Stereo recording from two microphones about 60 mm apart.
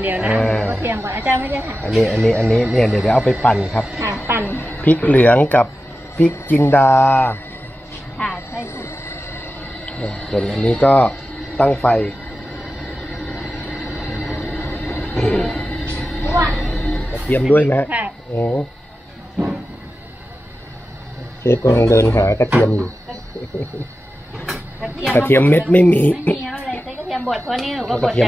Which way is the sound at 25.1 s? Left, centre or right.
Left.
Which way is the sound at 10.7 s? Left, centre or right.
Left.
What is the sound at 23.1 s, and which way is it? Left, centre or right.
Speech, left.